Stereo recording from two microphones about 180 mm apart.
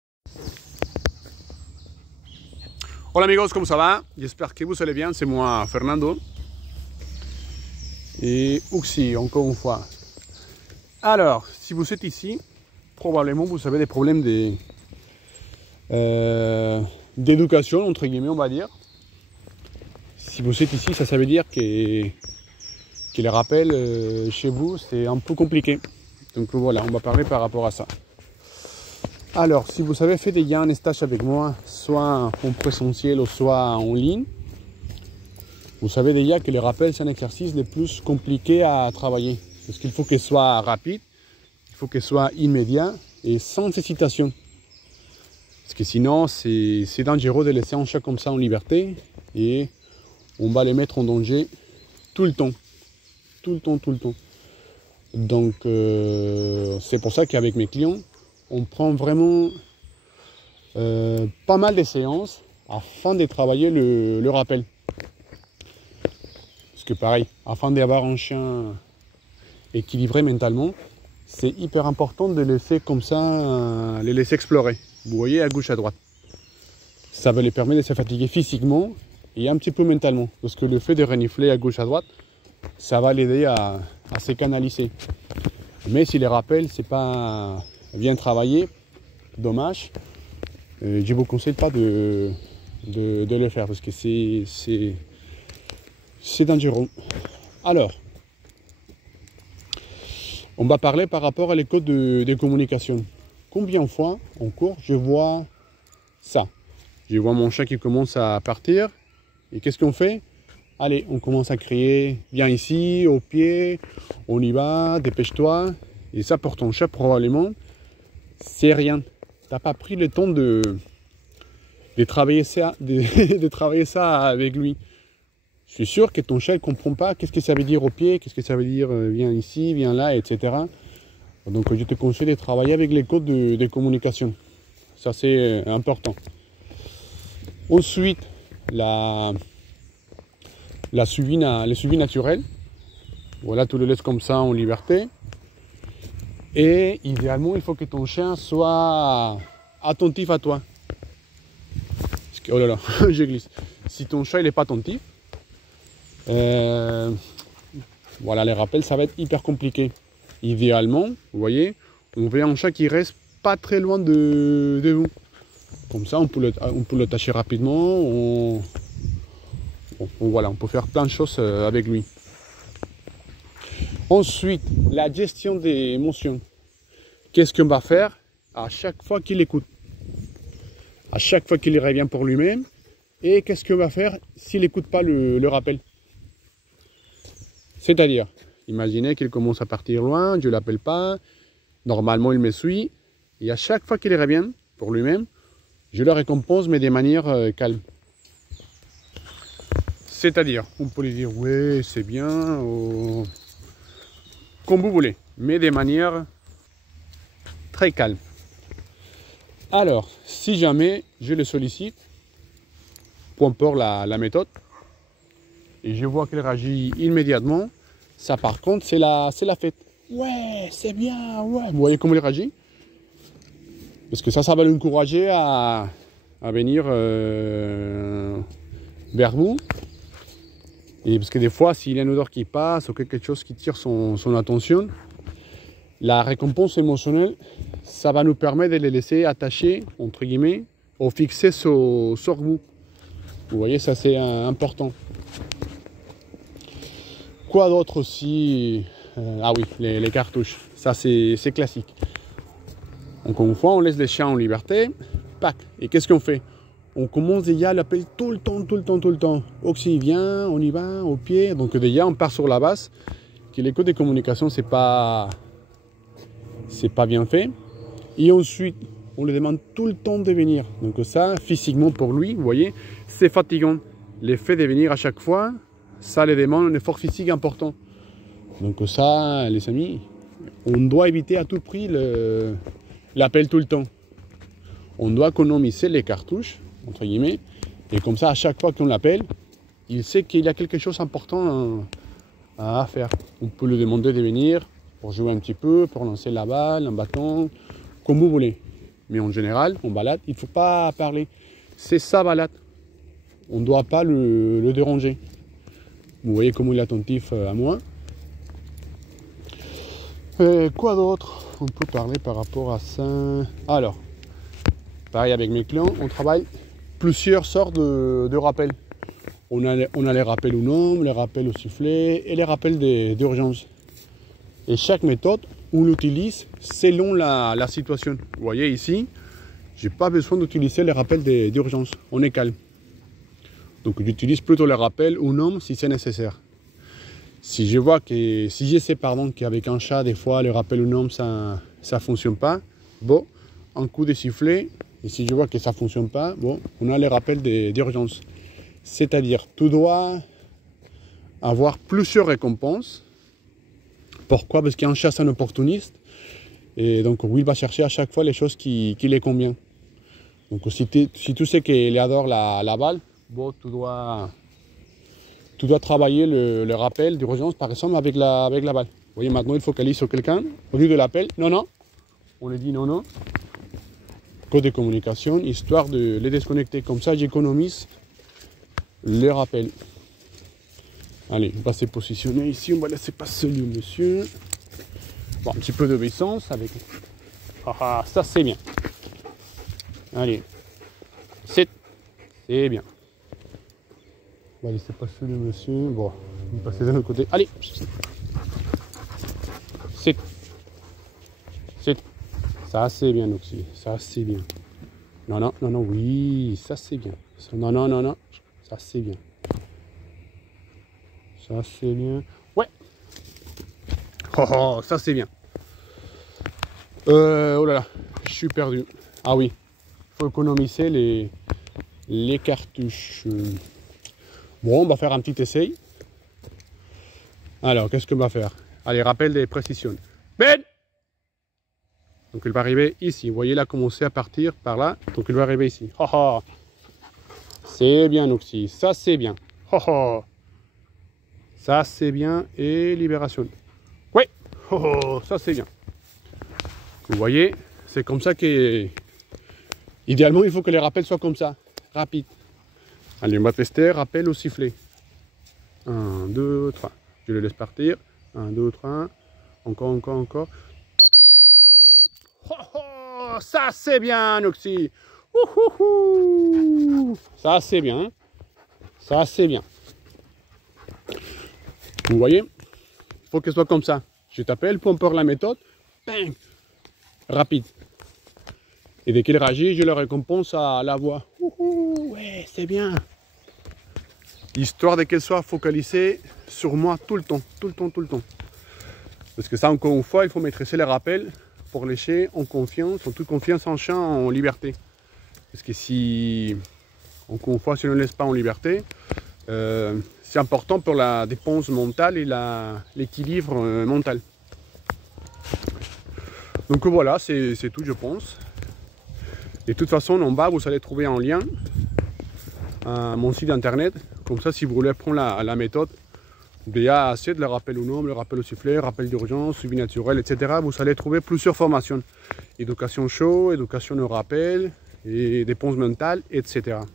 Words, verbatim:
Hola amigos, comment ça va? J'espère que vous allez bien, c'est moi Fernando. Et Uxi, encore une fois. Alors, si vous êtes ici, probablement vous avez des problèmes de, euh, d'éducation, entre guillemets, on va dire. Si vous êtes ici, ça, ça veut dire que, que les rappels euh, chez vous, c'est un peu compliqué. Donc voilà, on va parler par rapport à ça. Alors, si vous avez fait déjà un stage avec moi, soit en présentiel ou soit en ligne, vous savez déjà que les rappels, c'est un exercice le plus compliqué à travailler. Parce qu'il faut qu'il soit rapide, il faut qu'il soit immédiat et sans hésitation. Parce que sinon, c'est dangereux de laisser un chat comme ça en liberté et on va les mettre en danger tout le temps. Tout le temps, tout le temps. Donc, euh, c'est pour ça qu'avec mes clients, on prend vraiment euh, pas mal de séances afin de travailler le, le rappel. Parce que pareil, afin d'avoir un chien équilibré mentalement, c'est hyper important de laisser comme ça, euh, les laisser explorer. Vous voyez, à gauche, à droite. Ça va les permettre de se fatiguer physiquement et un petit peu mentalement. Parce que le fait de renifler à gauche, à droite, ça va l'aider à, à se canaliser. Mais si les rappels, c'est pas bien travaillé, dommage, euh, je vous conseille pas de, de, de le faire parce que c'est c'est dangereux. Alors, on va parler par rapport à les codes de, de communication. Combien de fois en cours je vois ça? Je vois mon chat qui commence à partir et qu'est-ce qu'on fait? Allez, on commence à crier, viens ici, au pied, on y va, dépêche-toi. Et ça pour ton chat probablement, c'est rien. Tu n'as pas pris le temps de, de, travailler ça, de, de travailler ça avec lui. Je suis sûr que ton chat ne comprend pas qu'est-ce que ça veut dire au pied, qu'est-ce que ça veut dire euh, viens ici, viens là, et cetera. Donc je te conseille de travailler avec les codes de, de communication. Ça c'est important. Ensuite, la, la suivi, les suivis naturels. Voilà, tu le laisses comme ça en liberté. Et idéalement, il faut que ton chien soit attentif à toi. Parce que, oh là là, je glisse. Si ton chat n'est pas attentif, euh, voilà, les rappels, ça va être hyper compliqué. Idéalement, vous voyez, on veut un chat qui reste pas très loin de, de vous. Comme ça, on peut le, on peut le tâcher rapidement. On, on, on, voilà, on peut faire plein de choses avec lui. Ensuite, la gestion des émotions. Qu'est-ce qu'on va faire à chaque fois qu'il écoute? À chaque fois qu'il revient pour lui-même. Et qu'est-ce qu'on va faire s'il n'écoute pas le, le rappel? C'est-à-dire, imaginez qu'il commence à partir loin, je ne l'appelle pas. Normalement, il me suit. Et à chaque fois qu'il revient pour lui-même, je le récompense, mais de manière euh, calme. C'est-à-dire, on peut lui dire, ouais, c'est bien. Oh... Comme vous voulez, mais de manière très calme. Alors, si jamais je le sollicite, peu importe la, la méthode, et je vois qu'il réagit immédiatement, ça par contre, c'est la, c'est la fête. Ouais, c'est bien, ouais. Vous voyez comment il réagit? Parce que ça, ça va l'encourager à, à venir euh, vers vous. Et parce que des fois, s'il y a une odeur qui passe ou quelque chose qui tire son, son attention, la récompense émotionnelle, ça va nous permettre de les laisser attachés, entre guillemets, ou fixer sur, sur vous. Vous voyez, ça c'est important. Quoi d'autre aussi? euh, Ah oui, les, les cartouches. Ça c'est classique. Encore une fois, on laisse les chiens en liberté. Pac. Et qu'est-ce qu'on fait? On commence déjà à l'appeler tout le temps, tout le temps, tout le temps. Oxy, viens, on y va, au pied. Donc déjà, on part sur la base. Que les codes de communication, c'est pas, c'est pas bien fait. Et ensuite, on lui demande tout le temps de venir. Donc ça, physiquement pour lui, vous voyez, c'est fatigant. Le fait de venir à chaque fois, ça lui demande un effort physique important. Donc ça, les amis, on doit éviter à tout prix l'appel tout le temps. On doit économiser les cartouches, entre guillemets, et comme ça, à chaque fois qu'on l'appelle, il sait qu'il y a quelque chose d'important à, à faire. On peut lui demander de venir pour jouer un petit peu, pour lancer la balle, un bâton, comme vous voulez. Mais en général, en balade, il ne faut pas parler. C'est sa balade. On ne doit pas le, le déranger. Vous voyez comment il est attentif à moi. Euh, quoi d'autre on peut parler par rapport à ça? Alors, pareil avec mes clients, on travaille plusieurs sortes de, de rappels. On a, les, on a les rappels au nom, les rappels au sifflet et les rappels d'urgence. Et chaque méthode, on l'utilise selon la, la situation. Vous voyez ici, je n'ai pas besoin d'utiliser les rappels d'urgence. On est calme. Donc j'utilise plutôt les rappels au nom si c'est nécessaire. Si je vois que, si je sais pardon qu'avec un chat, des fois, le rappel au nom, ça ne fonctionne pas, bon, un coup de sifflet. Et si je vois que ça ne fonctionne pas, bon, on a les rappels d'urgence. C'est-à-dire, tu dois avoir plusieurs récompenses. Pourquoi? Parce qu'un chat, c'est un opportuniste. Et donc, oui, il va chercher à chaque fois les choses qui, qui les conviennent. Donc, si, si tu sais qu'il adore la, la balle, bon, tu dois, tu dois travailler le, le rappel d'urgence, par exemple, avec la, avec la balle. Vous voyez, maintenant, il focalise sur quelqu'un. Au lieu de l'appel, non, non. On lui dit non, non. Code de communication, histoire de les déconnecter. Comme ça, j'économise les rappels. Allez, on va se positionner ici. On va laisser passer le monsieur. Bon, un petit peu d'obéissance avec. Ah, ça c'est bien. Allez, c'est c'est bien. On va laisser passer le monsieur. Bon, on va passer de l'autre côté. Allez, c'est c'est ça c'est bien aussi. Ça c'est bien. Non non non non oui, ça c'est bien. Non non non non, ça c'est bien. Ça c'est bien. Ouais. Oh, oh ça c'est bien. Euh, oh là là, je suis perdu. Ah oui, il faut économiser les, les cartouches. Bon, on va faire un petit essai. Alors, qu'est-ce qu'on va faire? Allez, rappel des précisions. Ben! Donc il va arriver ici. Vous voyez, il a commencé à partir par là. Donc il va arriver ici. Oh, oh. C'est bien aussi. Ça c'est bien. Oh, oh. Ça c'est bien et libération. Oui, oh, oh, ça c'est bien. Vous voyez, c'est comme ça que, idéalement, il faut que les rappels soient comme ça, rapide. Allez, on va tester rappel au sifflet. un, deux, trois. Je le laisse partir. un, deux, trois. Encore, encore, encore. Oh, oh, ça c'est bien, Noxy. Ouh, ouh, ouh. Ça c'est bien. Ça c'est bien. Vous voyez, il faut que ce soit comme ça. Je t'appelle, peu importe la méthode, bang, rapide. Et dès qu'il réagit, je le récompense à la voix. Ouhou, ouais, c'est bien. Histoire de qu'elle soit focalisée sur moi tout le temps, tout le temps, tout le temps. Parce que ça, encore une fois, il faut maîtriser les rappels pour lécher en confiance, en toute confiance en chien, en liberté. Parce que si, encore une fois, si on ne le laisse pas en liberté, euh, c'est important pour la dépense mentale et l'équilibre euh, mental. Donc voilà, c'est tout, je pense. Et de toute façon, en bas, vous allez trouver un lien à mon site internet. Comme ça, si vous voulez prendre la, la méthode de A à Z, le rappel au nom, le rappel au sifflet, rappel d'urgence, suivi naturel, et cetera, vous allez trouver plusieurs formations. Éducation chaud, éducation au rappel, et dépense mentale, et cetera.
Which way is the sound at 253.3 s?
25° left (ahead or behind).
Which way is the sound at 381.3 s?
35° left (ahead or behind).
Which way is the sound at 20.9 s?
35° left (ahead or behind).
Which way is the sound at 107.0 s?
20° left (ahead or behind).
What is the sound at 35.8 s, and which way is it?
Speech, 30° left (ahead or behind).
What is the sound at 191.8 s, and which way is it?
Speech, 20° left (ahead or behind).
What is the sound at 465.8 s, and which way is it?
Speech, 25° left (ahead or behind).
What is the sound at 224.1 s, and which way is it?
Speech, 40° left (ahead or behind).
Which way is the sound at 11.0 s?
15° left (ahead or behind).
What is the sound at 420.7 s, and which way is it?
Speech, 30° left (ahead or behind).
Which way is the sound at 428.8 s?
20° left (ahead or behind).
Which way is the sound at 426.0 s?
65° right (ahead or behind).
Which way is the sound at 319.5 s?
40° left (ahead or behind).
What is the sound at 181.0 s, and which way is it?
Speech, 50° left (ahead or behind).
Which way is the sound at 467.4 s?
40° left (ahead or behind).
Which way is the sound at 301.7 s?
20° left (ahead or behind).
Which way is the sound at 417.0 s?
25° left (ahead or behind).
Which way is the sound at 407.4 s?
30° left (ahead or behind).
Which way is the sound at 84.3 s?
35° left (ahead or behind).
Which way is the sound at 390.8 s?
60° right (ahead or behind).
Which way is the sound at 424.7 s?
45° left (ahead or behind).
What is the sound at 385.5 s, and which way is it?
Speech, 10° left (ahead or behind).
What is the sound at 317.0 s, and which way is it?
Speech, 25° left (ahead or behind).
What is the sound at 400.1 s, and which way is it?
Speech, 30° left (ahead or behind).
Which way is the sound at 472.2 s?
35° left (ahead or behind).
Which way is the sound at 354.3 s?
45° left (ahead or behind).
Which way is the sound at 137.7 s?
45° left (ahead or behind).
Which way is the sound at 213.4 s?
25° left (ahead or behind).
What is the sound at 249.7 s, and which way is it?
Speech, 30° left (ahead or behind).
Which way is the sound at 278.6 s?
40° left (ahead or behind).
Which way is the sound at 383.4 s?
30° left (ahead or behind).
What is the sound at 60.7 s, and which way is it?
Speech, 30° left (ahead or behind).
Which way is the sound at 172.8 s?
15° right (ahead or behind).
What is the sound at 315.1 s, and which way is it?
Speech, 20° left (ahead or behind).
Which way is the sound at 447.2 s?
10° left (ahead or behind).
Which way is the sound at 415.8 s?
30° left (ahead or behind).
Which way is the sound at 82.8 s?
40° left (ahead or behind).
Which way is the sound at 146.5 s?
35° left (ahead or behind).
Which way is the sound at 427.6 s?
40° left (ahead or behind).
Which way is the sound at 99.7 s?
40° left (ahead or behind).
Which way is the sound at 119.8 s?
35° left (ahead or behind).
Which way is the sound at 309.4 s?
35° left (ahead or behind).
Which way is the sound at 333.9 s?
35° left (ahead or behind).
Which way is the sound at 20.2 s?
40° left (ahead or behind).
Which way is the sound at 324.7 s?
40° left (ahead or behind).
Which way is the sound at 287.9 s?
40° left (ahead or behind).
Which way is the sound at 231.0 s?
25° left (ahead or behind).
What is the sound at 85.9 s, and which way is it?
Speech, 25° left (ahead or behind).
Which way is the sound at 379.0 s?
35° left (ahead or behind).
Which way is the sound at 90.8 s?
45° left (ahead or behind).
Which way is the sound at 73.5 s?
15° left (ahead or behind).